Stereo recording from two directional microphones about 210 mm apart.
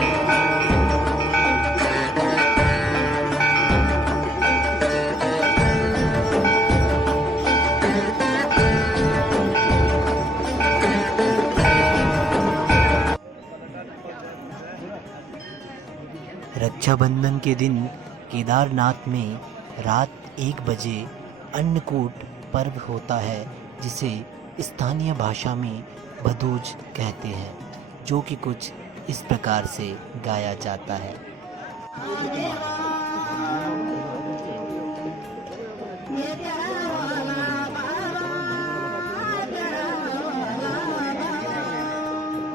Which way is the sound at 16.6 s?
40° right (ahead or behind).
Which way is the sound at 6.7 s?
Centre (ahead or behind).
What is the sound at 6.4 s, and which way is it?
Music, 15° left (ahead or behind).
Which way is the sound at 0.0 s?
Centre (ahead or behind).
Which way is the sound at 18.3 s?
35° right (ahead or behind).